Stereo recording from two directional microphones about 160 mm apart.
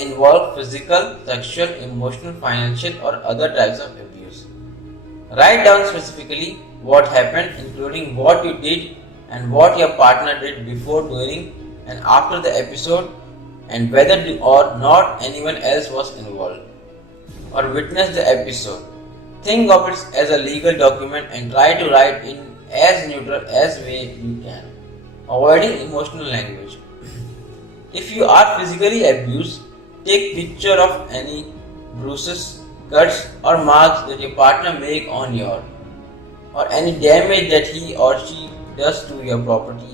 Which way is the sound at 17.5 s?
40° left (ahead or behind).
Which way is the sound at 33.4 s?
40° left (ahead or behind).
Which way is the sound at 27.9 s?
40° left (ahead or behind).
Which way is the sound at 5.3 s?
40° left (ahead or behind).